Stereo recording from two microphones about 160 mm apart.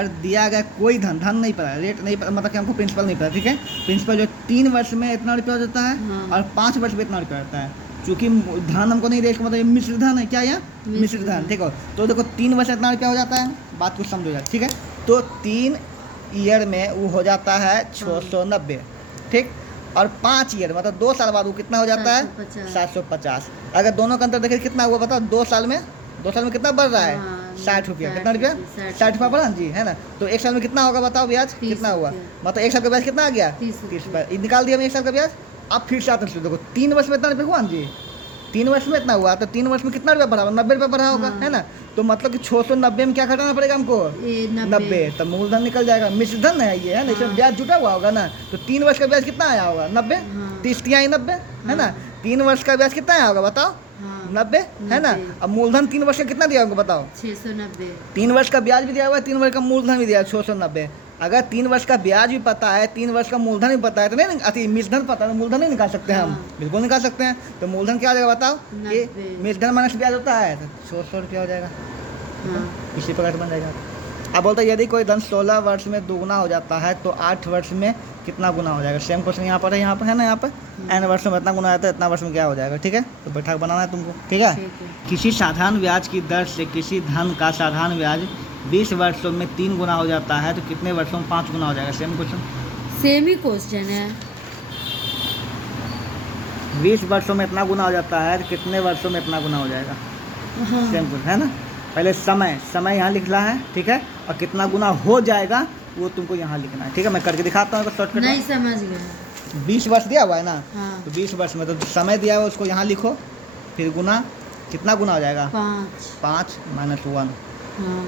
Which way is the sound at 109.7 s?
35° right (ahead or behind).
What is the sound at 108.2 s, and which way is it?
A woman's voice, 90° right.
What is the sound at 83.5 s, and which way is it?
Speech, 45° right (ahead or behind).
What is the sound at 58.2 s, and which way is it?
A man's voice, 65° right (ahead or behind).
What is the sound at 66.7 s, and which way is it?
A man's voice, 50° right (ahead or behind).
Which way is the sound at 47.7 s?
70° right (ahead or behind).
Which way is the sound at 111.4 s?
40° right (ahead or behind).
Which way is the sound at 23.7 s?
55° right (ahead or behind).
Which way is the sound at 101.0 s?
15° right (ahead or behind).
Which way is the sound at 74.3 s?
45° right (ahead or behind).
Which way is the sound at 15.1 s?
55° right (ahead or behind).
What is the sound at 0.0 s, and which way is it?
A man's voice, 50° right (ahead or behind).